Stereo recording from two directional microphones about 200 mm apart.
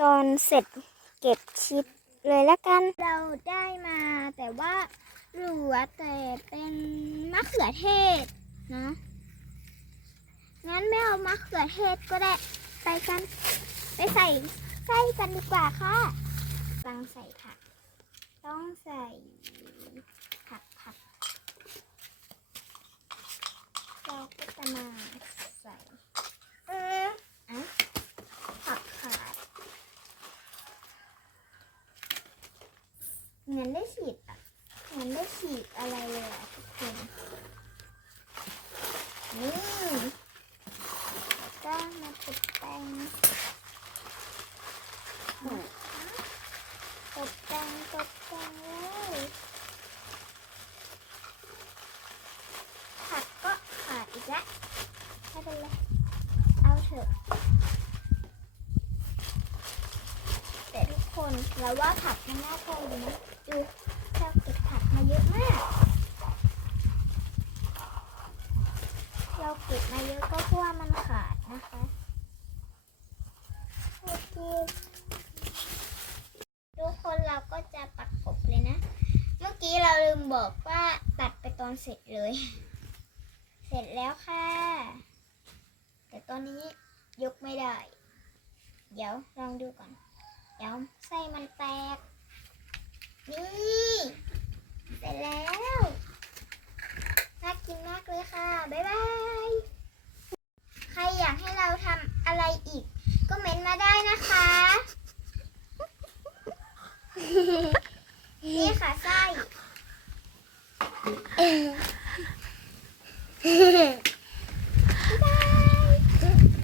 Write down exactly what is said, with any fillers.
ตอนเสร็จเก็บชิปเลยละกันเราได้มาแต่ว่าเหลือแต่เป็นมะเขือเทศนะงั้นไม่เอามะเขือเทศก็ได้ไปกันไปใส่ไส้กันดีกว่าค่ะต้องใส่ผักต้องใส่ผักผักเราก็จะมาใส่เอออ่ะผักขาดเหมือนได้ฉีดอ่ะเหมือนได้ฉีดอะไรเลยอ่ะทุกคนนี่ก็มาตกแต่งตกแต่งตกแต่งเลยผักก็ขาดอีกแล้วไม่เป็นไรเอาเถอะแต่ทุกคนเราว่าผักมันน่าพอดีนะดูเราเก็บผักมาเยอะมากเราเก็บมาเยอะก็เพราะว่ามันขาดนะคะโอเคทุกคนเราก็จะประกบเลยนะเมื่อกี้เราลืมบอกว่าตัดไปตอนเสร็จเลยเสร็จแล้วค่ะแต่ตอนนี้ยกไม่ได้เดี๋ยวลองดูก่อนเดี๋ยวไส้มันแตกนี่เสร็จแล้วน่ากินมากเลยค่ะบ๊ายบายใครอยากให้เราทำอะไรอีกก็เม้นมาได้นะคะนี่ค่ะไส้บ๊ายบาย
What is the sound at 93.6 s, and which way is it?
Babbling, 25° left (ahead or behind).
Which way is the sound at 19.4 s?
55° right (ahead or behind).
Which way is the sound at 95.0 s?
15° left (ahead or behind).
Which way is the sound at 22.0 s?
35° right (ahead or behind).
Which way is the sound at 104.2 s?
5° left (ahead or behind).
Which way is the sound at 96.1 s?
50° right (ahead or behind).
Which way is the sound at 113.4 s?
10° left (ahead or behind).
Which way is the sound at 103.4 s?
15° left (ahead or behind).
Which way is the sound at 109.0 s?
Centre (ahead or behind).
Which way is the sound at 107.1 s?
5° left (ahead or behind).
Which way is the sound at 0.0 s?
5° right (ahead or behind).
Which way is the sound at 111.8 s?
5° right (ahead or behind).